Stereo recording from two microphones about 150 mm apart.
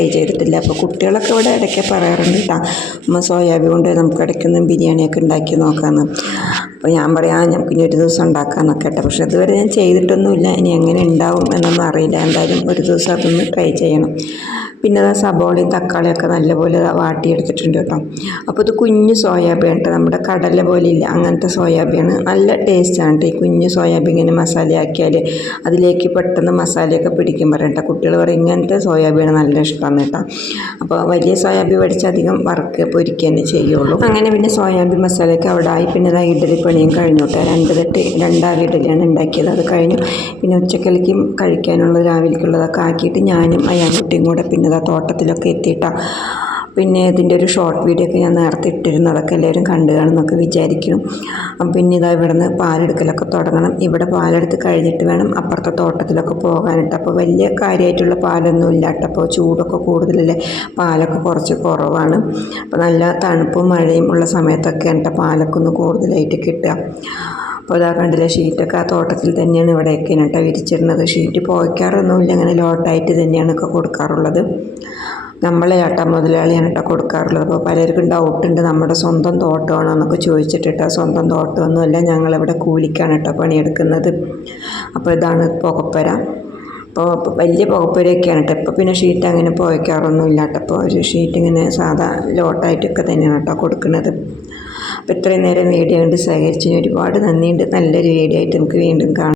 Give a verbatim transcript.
ചെയ്തിട്ടില്ല. അപ്പോൾ കുട്ടികളൊക്കെ ഇവിടെ ഇടയ്ക്ക് പറയാറുണ്ട് കേട്ടോ, അമ്മ സോയാബീൻ കൊണ്ട് നമുക്ക് ഇടയ്ക്കൊന്നും ബിരിയാണിയൊക്കെ ഉണ്ടാക്കി നോക്കാമെന്ന്. അപ്പോൾ ഞാൻ പറയാം നമുക്ക് ഇനി ഒരു ദിവസം ഉണ്ടാക്കാമെന്നൊക്കെ കേട്ടോ. പക്ഷേ ഇതുവരെ ഞാൻ ചെയ്തിട്ടൊന്നുമില്ല, ഇനി എങ്ങനെ ഉണ്ടാവും എന്നൊന്നും അറിയില്ല. എന്തായാലും ഒരു ദിവസം അതൊന്ന് ട്രൈ ചെയ്യണം. പിന്നെ അത് സബോളയും തക്കാളിയൊക്കെ നല്ലപോലെ വാട്ടിയെടുത്തിട്ടുണ്ട് കേട്ടോ. അപ്പോൾ ഇത് കുഞ്ഞ് സോയാബീൻ കേട്ടോ, നമ്മുടെ കടല പോലെ ഇല്ല, അങ്ങനത്തെ സോയാബീനാണ്. നല്ല ടേസ്റ്റാണ് കേട്ടോ ഈ കുഞ്ഞ് സോയാബീൻ. ഇങ്ങനെ മസാലയാക്കിയാൽ അതിലേക്ക് പെട്ടെന്ന് മസാലയൊക്കെ പിടിക്കും പറയും കേട്ടോ. കുട്ടികൾ പറയും ഇങ്ങനത്തെ സോയാബീൻ നല്ല ഇഷ്ടമാണ് കേട്ടോ. അപ്പോൾ വലിയ സോയാബീൻ മേടിച്ച് അധികം വറുക്കുക പൊരിക്കുക തന്നെ ചെയ്യുള്ളൂ. അങ്ങനെ പിന്നെ സോയാബീൻ മസാലയൊക്കെ അവിടെ ആയി. പിന്നെ ഇതാ ഇഡലി പണിയും കഴിഞ്ഞു കേട്ടോ. രണ്ട് തട്ട് രണ്ടാറ് ഇഡലിയാണ് ഉണ്ടാക്കിയത്, അത് കഴിഞ്ഞു. പിന്നെ ഉച്ചക്കലേക്കും കഴിക്കാനുള്ളത് രാവിലേക്കുള്ളതൊക്കെ ആക്കിയിട്ട് ഞാനും അയാൾക്കുട്ടിയും കൂടെ പിന്നെ ഇതാ തോട്ടത്തിലൊക്കെ എത്തിയിട്ടാണ്. പിന്നെ ഇതിൻ്റെ ഒരു ഷോർട്ട് വീഡിയോ ഒക്കെ ഞാൻ നേരത്തെ ഇട്ടിരുന്നു, അതൊക്കെ എല്ലാവരും കണ്ടു കാണുമെന്നൊക്കെ വിചാരിക്കുന്നു. അപ്പം പിന്നെ ഇതാ ഇവിടെ നിന്ന് പാലെടുക്കലൊക്കെ തുടങ്ങണം. ഇവിടെ പാലെടുത്ത് കഴിഞ്ഞിട്ട് വേണം അപ്പുറത്തെ തോട്ടത്തിലൊക്കെ പോകാനിട്ട്. അപ്പോൾ വലിയ കാര്യമായിട്ടുള്ള പാലൊന്നും ഇല്ല കേട്ടോ. അപ്പോൾ ചൂടൊക്കെ കൂടുതലല്ലേ, പാലൊക്കെ കുറച്ച് കുറവാണ്. അപ്പോൾ നല്ല തണുപ്പും മഴയും ഉള്ള സമയത്തൊക്കെ കേട്ടോ പാലൊക്കെ ഒന്ന് കൂടുതലായിട്ട് കിട്ടുക. അപ്പോൾ ഇതാ കണ്ടില്ല, ഷീറ്റൊക്കെ ആ തോട്ടത്തിൽ തന്നെയാണ് ഇവിടെയൊക്കെ കേട്ടോ വിരിച്ചിടുന്നത്. ഷീറ്റ് പോയിക്കാറൊന്നുമില്ല, അങ്ങനെ ലോട്ടായിട്ട് തന്നെയാണ് ഒക്കെ കൊടുക്കാറുള്ളത്. നമ്മളെ ഏട്ടാ മുതലാളിയാണ് കേട്ടോ കൊടുക്കാറുള്ളത്. അപ്പോൾ പലർക്കും ഡൗട്ടുണ്ട് നമ്മുടെ സ്വന്തം തോട്ടമാണോ എന്നൊക്കെ ചോദിച്ചിട്ടിട്ടോ. സ്വന്തം തോട്ടമൊന്നുമല്ല, ഞങ്ങളിവിടെ കൂലിക്കാണ് കേട്ടോ പണിയെടുക്കുന്നത്. അപ്പോൾ ഇതാണ് പുകപ്പര. അപ്പോൾ വലിയ പുകപ്പരയൊക്കെയാണ് കേട്ടോ. ഇപ്പോൾ പിന്നെ ഷീറ്റ് അങ്ങനെ പുകയ്ക്കാറൊന്നും ഇല്ല കേട്ടോ. അപ്പോൾ ഒരു ഷീറ്റ് ഇങ്ങനെ സാധാ ലോട്ടായിട്ടൊക്കെ തന്നെയാണ് കേട്ടോ കൊടുക്കുന്നത്. അപ്പോൾ ഇത്രയും നേരം വീഡിയോ കണ്ട് സഹകരിച്ചതിന് ഒരുപാട് നന്ദിയുണ്ട്. നല്ലൊരു വീഡിയോ ആയിട്ട് നമുക്ക് വീണ്ടും കാണാം.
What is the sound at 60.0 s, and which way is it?
A woman's voice, 30° left (ahead or behind).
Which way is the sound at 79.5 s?
25° left (ahead or behind).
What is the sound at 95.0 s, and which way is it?
A man's voice, 35° left (ahead or behind).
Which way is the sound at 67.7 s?
30° left (ahead or behind).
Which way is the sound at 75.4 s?
30° left (ahead or behind).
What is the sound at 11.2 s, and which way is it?
Speech, 20° left (ahead or behind).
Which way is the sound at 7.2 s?
30° left (ahead or behind).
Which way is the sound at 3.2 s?
35° left (ahead or behind).